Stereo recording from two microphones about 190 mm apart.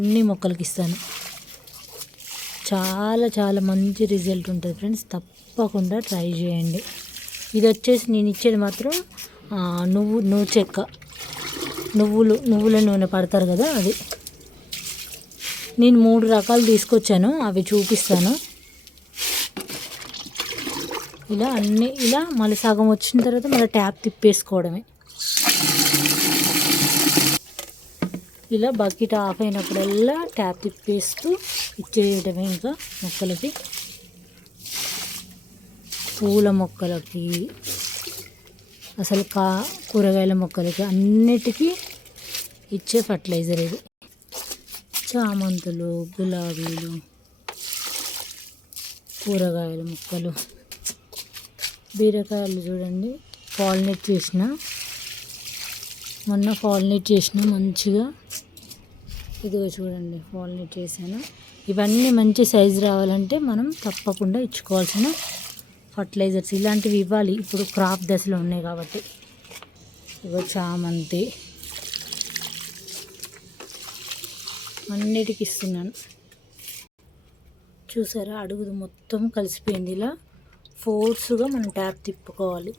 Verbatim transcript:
అన్ని మొక్కలకి ఇస్తాను. చాలా చాలా మంచి రిజల్ట్ ఉంటుంది ఫ్రెండ్స్, తప్పకుండా ట్రై చేయండి. ఇది వచ్చేసి నేను ఇచ్చేది మాత్రం నువ్వు నువ్వు చెక్క నువ్వులు నువ్వుల నూనె పడతారు కదా అది. నేను మూడు రకాలు తీసుకొచ్చాను, అవి చూపిస్తాను. ఇలా అన్నీ ఇలా మళ్ళీ సగం వచ్చిన తర్వాత మళ్ళీ ట్యాప్ తిప్పేసుకోవడమే. ఇలా బకెట్ ఆఫ్ అయినప్పుడల్లా ట్యాప్ తిప్పేస్తూ ఇచ్చేయడమే ఇంకా మొక్కలకి. పూల మొక్కలకి, అసలు కా కూరగాయల మొక్కలకి అన్నిటికీ ఇచ్చే ఫర్టిలైజర్ ఇది. చామంతులు, గులాబీలు, కూరగాయల మొక్కలు, బీరకాయలు చూడండి పాలినేట్ చేసిన, మొన్న పాలినేట్ చేసిన మంచిగా. ఇదిగో చూడండి పాలినేట్ చేశాను. ఇవన్నీ మంచి సైజు రావాలంటే మనం తప్పకుండా ఇచ్చుకోవాల్సిన ఫర్టిలైజర్స్ ఇలాంటివి ఇవ్వాలి. ఇప్పుడు క్రాప్ దశలో ఉన్నాయి కాబట్టి. ఇగో చామంతి అన్నిటికి ఇస్తున్నాను. చూసారా అడుగుది మొత్తం కలిసిపోయింది. ఇలా ఫోర్స్గా మనం ట్యాప్ తిప్పుకోవాలి.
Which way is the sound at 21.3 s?
5° left (ahead or behind).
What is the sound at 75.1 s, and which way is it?
Speech, 10° left (ahead or behind).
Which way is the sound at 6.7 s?
10° right (ahead or behind).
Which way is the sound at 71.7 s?
25° right (ahead or behind).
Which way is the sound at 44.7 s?
20° left (ahead or behind).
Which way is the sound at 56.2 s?
25° left (ahead or behind).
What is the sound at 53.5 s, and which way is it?
Speech, 5° left (ahead or behind).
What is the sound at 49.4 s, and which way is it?
Speech, 10° left (ahead or behind).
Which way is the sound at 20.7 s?
20° right (ahead or behind).